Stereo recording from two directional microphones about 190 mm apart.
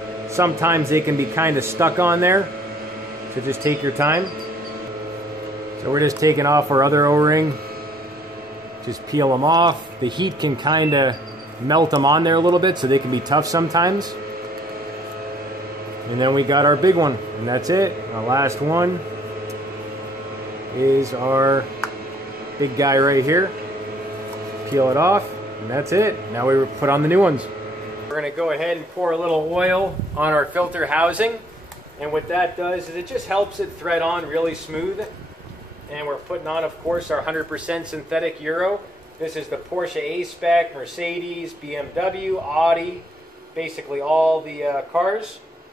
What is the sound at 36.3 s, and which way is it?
Speech, 5° right (ahead or behind).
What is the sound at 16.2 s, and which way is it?
A man's voice, 25° right (ahead or behind).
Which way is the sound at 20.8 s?
15° right (ahead or behind).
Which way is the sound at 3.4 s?
15° right (ahead or behind).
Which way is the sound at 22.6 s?
15° right (ahead or behind).